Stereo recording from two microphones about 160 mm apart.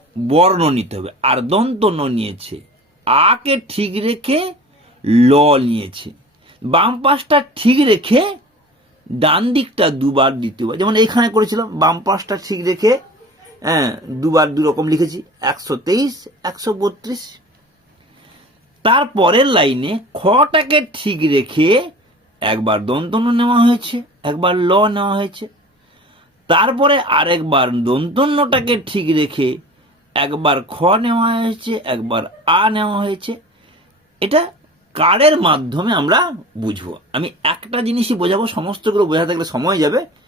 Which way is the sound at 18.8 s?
30° right (ahead or behind).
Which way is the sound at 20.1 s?
35° right (ahead or behind).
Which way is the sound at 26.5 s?
30° right (ahead or behind).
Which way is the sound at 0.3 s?
40° right (ahead or behind).